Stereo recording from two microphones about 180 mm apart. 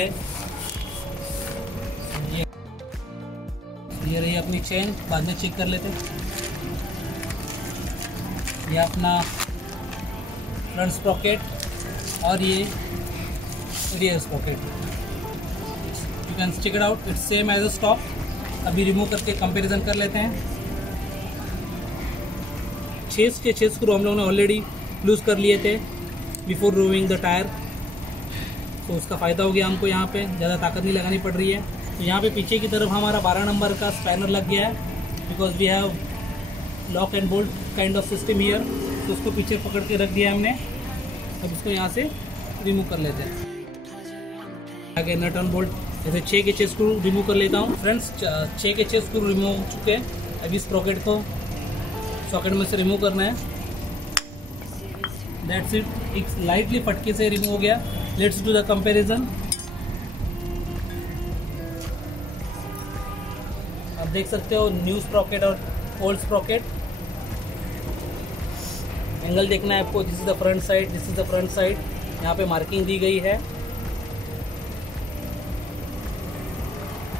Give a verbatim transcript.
ये रही अपनी चेन, बाद में चेक कर लेते हैं। ये अपना फ्रंट स्प्रॉकेट और ये rear Sprocket, you can check it out, it's same as a stock. अभी रिमूव करके कंपैरिजन कर लेते हैं। छह के छह स्क्रू हम लोगों ने ऑलरेडी लूज कर लिए थे बिफोर रिमूविंग द टायर, तो उसका फ़ायदा हो गया हमको। यहाँ पे ज़्यादा ताकत नहीं लगानी पड़ रही है। तो यहाँ पे पीछे की तरफ हमारा बारह नंबर का स्पैनर लग गया है, because we have lock and bolt kind of system here. तो उसको पीछे पकड़ के रख दिया हमने। अब इसको यहाँ से रिमूव कर लेते हैं। आगे नट एंड बोल्ट जैसे छः के छः स्क्रू रिमूव कर लेता हूँ। फ्रेंड्स, छः के छः स्क्रू रिमूव हो चुके हैं। अभी इस प्रॉकेट को सॉकेट में से रिमूव करना है। दैट्स इट, एक लाइटली फटके से रिमूव हो गया। Let's do the comparison. आप देख सकते हो न्यू स्प्रॉकेट और ओल्ड स्प्रॉकेट। एंगल देखना है आपको। This is the front side, this is the front side. यहाँ पे मार्किंग दी गई है।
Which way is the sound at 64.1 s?
20° left (ahead or behind).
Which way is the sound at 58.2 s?
25° left (ahead or behind).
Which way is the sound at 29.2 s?
5° left (ahead or behind).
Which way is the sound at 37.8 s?
15° left (ahead or behind).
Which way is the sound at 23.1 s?
5° left (ahead or behind).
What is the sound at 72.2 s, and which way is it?
Speech, 30° left (ahead or behind).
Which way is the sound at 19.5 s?
20° left (ahead or behind).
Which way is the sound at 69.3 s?
30° left (ahead or behind).